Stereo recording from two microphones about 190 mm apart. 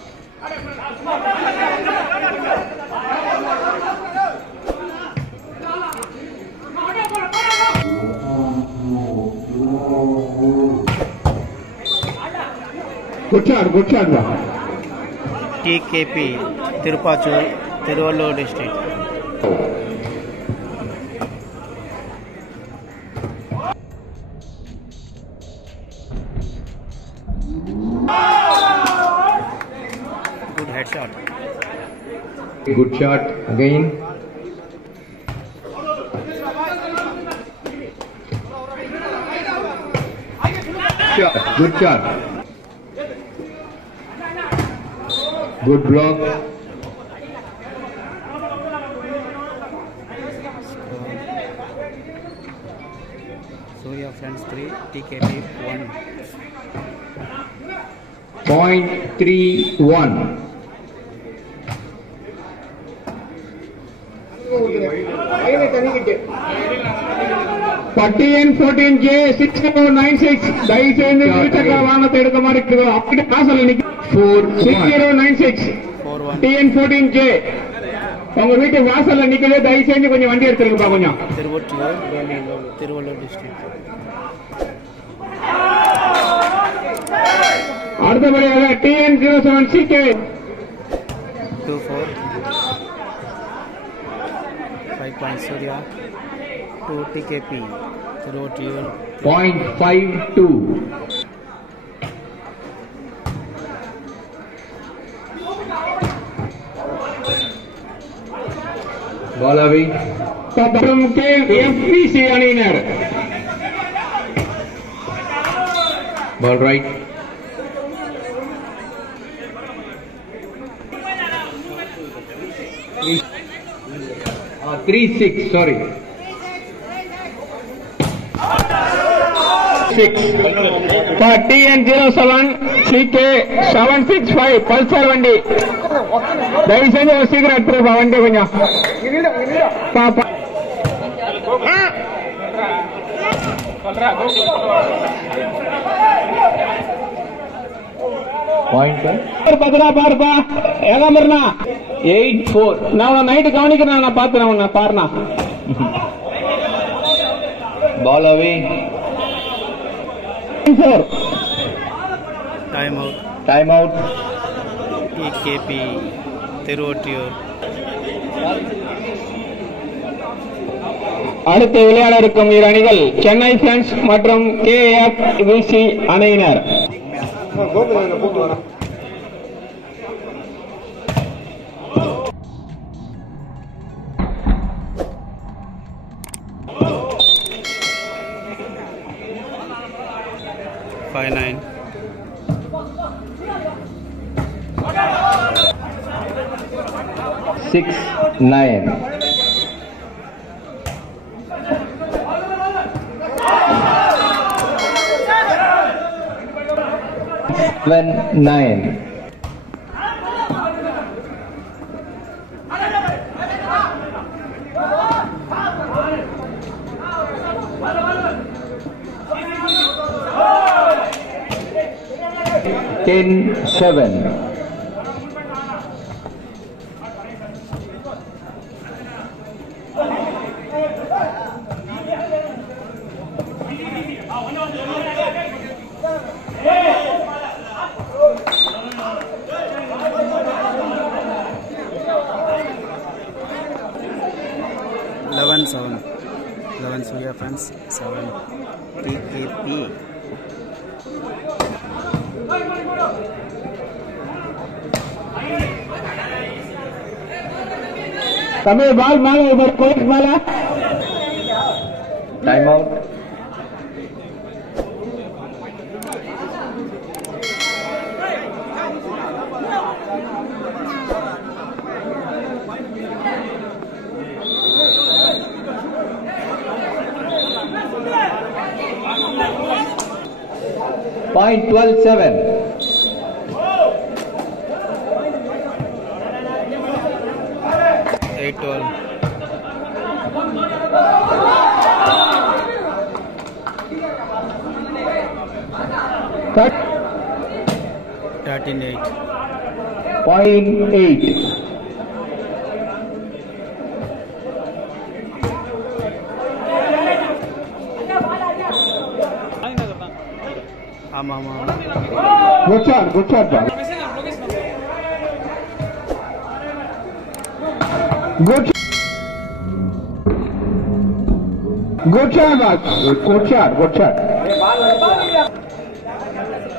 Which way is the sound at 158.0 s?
40° left (ahead or behind).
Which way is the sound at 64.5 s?
65° left (ahead or behind).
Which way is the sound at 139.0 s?
15° left (ahead or behind).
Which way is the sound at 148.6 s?
25° right (ahead or behind).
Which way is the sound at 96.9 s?
15° left (ahead or behind).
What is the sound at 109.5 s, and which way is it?
Speech, 60° left (ahead or behind).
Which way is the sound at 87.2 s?
Centre (ahead or behind).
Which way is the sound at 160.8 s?
40° left (ahead or behind).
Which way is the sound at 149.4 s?
40° left (ahead or behind).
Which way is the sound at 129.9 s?
20° right (ahead or behind).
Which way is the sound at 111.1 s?
75° left (ahead or behind).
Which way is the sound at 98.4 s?
25° left (ahead or behind).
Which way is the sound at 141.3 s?
10° right (ahead or behind).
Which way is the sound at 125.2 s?
70° left (ahead or behind).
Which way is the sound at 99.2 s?
70° left (ahead or behind).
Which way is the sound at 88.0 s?
70° left (ahead or behind).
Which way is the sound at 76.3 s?
75° left (ahead or behind).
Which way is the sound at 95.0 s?
20° left (ahead or behind).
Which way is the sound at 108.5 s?
Centre (ahead or behind).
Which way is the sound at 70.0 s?
70° left (ahead or behind).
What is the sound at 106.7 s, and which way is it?
Music, centre (ahead or behind).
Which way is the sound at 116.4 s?
70° left (ahead or behind).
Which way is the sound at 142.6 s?
10° right (ahead or behind).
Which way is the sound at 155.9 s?
40° left (ahead or behind).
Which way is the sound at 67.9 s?
75° left (ahead or behind).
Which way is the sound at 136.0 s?
20° left (ahead or behind).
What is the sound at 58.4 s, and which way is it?
A man's voice, 70° left (ahead or behind).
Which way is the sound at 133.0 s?
25° left (ahead or behind).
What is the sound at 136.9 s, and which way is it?
A man's voice, 20° left (ahead or behind).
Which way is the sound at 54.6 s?
10° left (ahead or behind).